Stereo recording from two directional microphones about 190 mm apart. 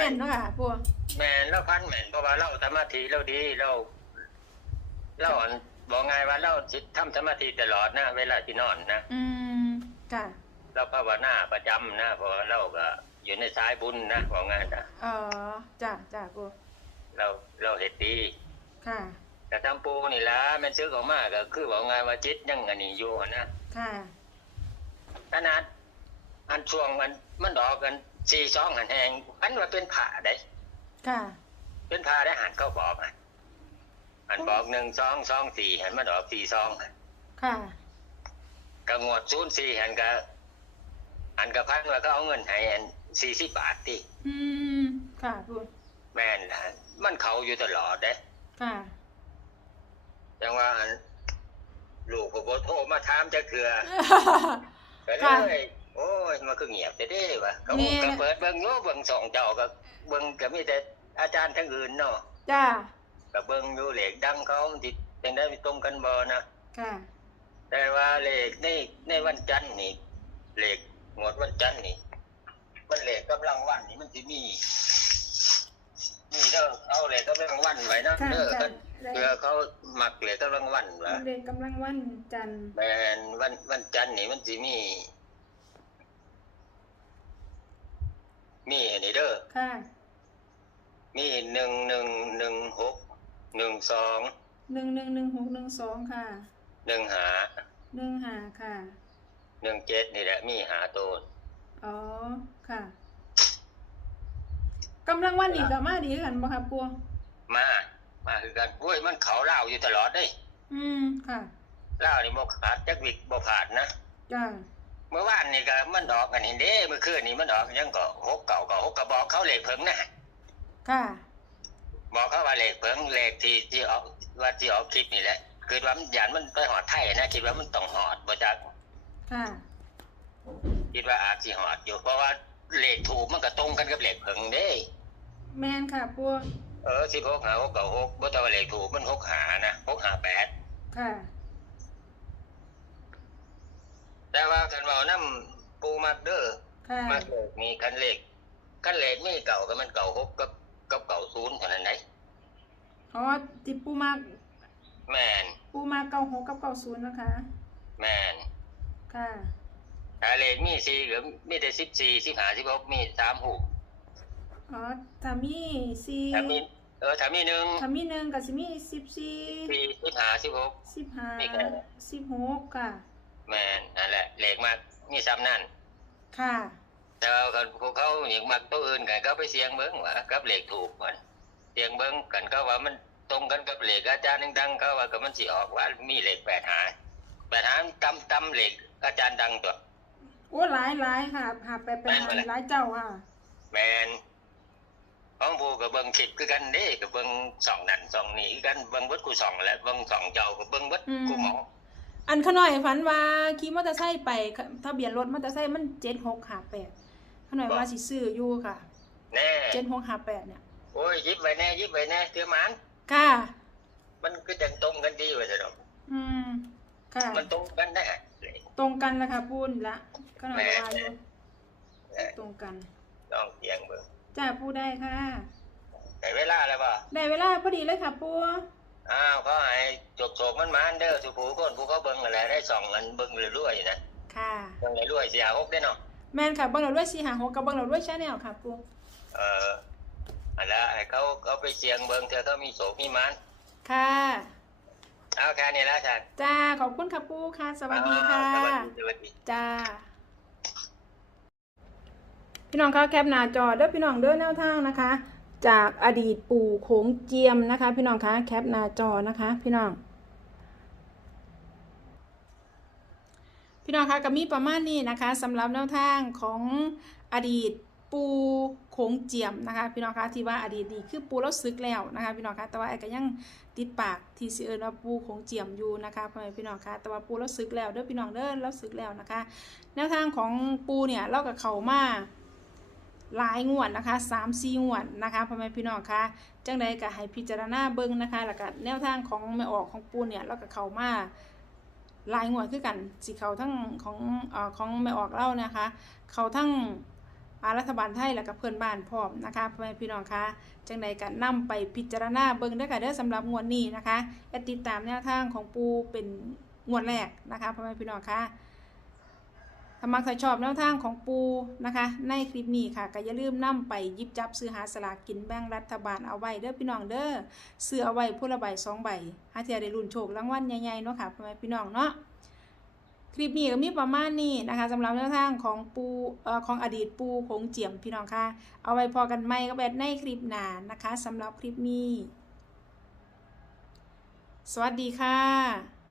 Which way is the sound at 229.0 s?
55° left (ahead or behind).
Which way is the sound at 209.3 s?
55° left (ahead or behind).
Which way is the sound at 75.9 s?
55° left (ahead or behind).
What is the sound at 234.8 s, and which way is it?
Speech, 55° left (ahead or behind).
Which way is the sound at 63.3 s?
55° left (ahead or behind).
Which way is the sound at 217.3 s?
55° left (ahead or behind).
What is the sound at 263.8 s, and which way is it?
A woman's voice, 5° right (ahead or behind).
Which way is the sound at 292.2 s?
Centre (ahead or behind).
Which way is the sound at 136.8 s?
55° left (ahead or behind).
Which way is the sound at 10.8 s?
55° left (ahead or behind).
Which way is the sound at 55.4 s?
55° left (ahead or behind).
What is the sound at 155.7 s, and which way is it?
A woman's voice, 10° left (ahead or behind).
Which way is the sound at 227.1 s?
10° left (ahead or behind).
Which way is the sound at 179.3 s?
55° left (ahead or behind).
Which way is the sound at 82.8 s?
55° left (ahead or behind).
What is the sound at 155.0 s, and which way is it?
A man's voice, 55° left (ahead or behind).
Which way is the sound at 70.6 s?
55° left (ahead or behind).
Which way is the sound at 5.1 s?
55° left (ahead or behind).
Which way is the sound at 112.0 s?
55° left (ahead or behind).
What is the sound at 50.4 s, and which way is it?
A man's voice, 55° left (ahead or behind).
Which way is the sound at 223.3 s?
55° left (ahead or behind).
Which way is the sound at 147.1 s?
55° left (ahead or behind).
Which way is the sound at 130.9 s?
55° left (ahead or behind).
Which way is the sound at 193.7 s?
55° left (ahead or behind).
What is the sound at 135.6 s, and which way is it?
A woman's voice, 10° left (ahead or behind).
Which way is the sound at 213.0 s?
Centre (ahead or behind).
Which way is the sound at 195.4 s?
55° left (ahead or behind).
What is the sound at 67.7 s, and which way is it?
A man's voice, 55° left (ahead or behind).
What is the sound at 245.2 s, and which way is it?
Speech, 55° left (ahead or behind).